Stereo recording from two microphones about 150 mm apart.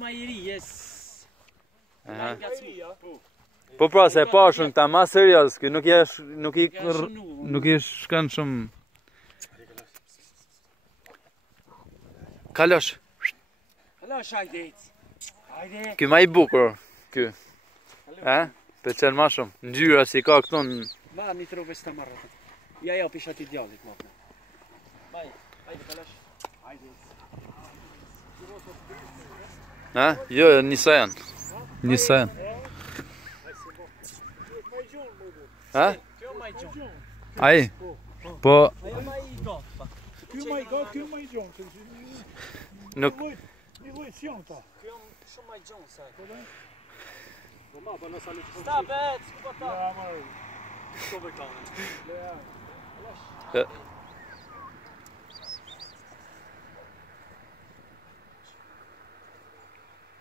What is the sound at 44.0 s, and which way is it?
Speech, 70° right (ahead or behind).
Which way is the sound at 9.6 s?
Centre (ahead or behind).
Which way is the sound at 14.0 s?
60° left (ahead or behind).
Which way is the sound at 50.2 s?
55° left (ahead or behind).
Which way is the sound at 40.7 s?
80° right.